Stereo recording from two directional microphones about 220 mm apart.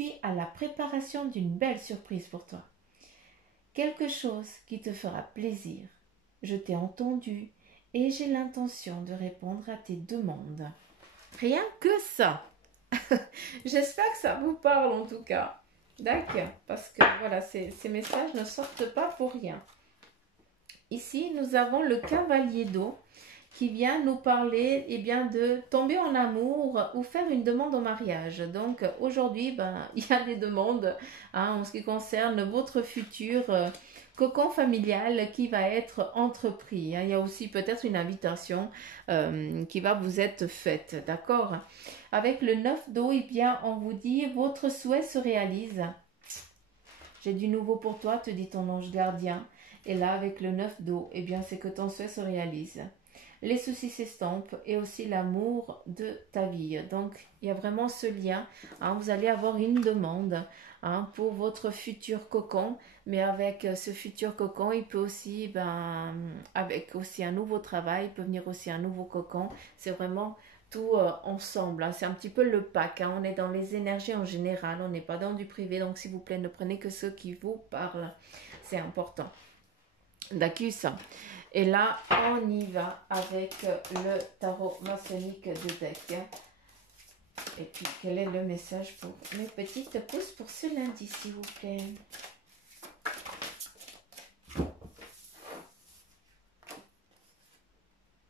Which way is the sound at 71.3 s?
45° right (ahead or behind).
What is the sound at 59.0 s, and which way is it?
Speech, 45° right (ahead or behind).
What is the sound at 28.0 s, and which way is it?
A woman's voice, 45° right (ahead or behind).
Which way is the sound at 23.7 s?
40° right (ahead or behind).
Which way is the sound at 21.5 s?
45° right (ahead or behind).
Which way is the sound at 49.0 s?
40° right (ahead or behind).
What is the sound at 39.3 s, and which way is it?
Speech, 40° right (ahead or behind).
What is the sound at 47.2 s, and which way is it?
Speech, 40° right (ahead or behind).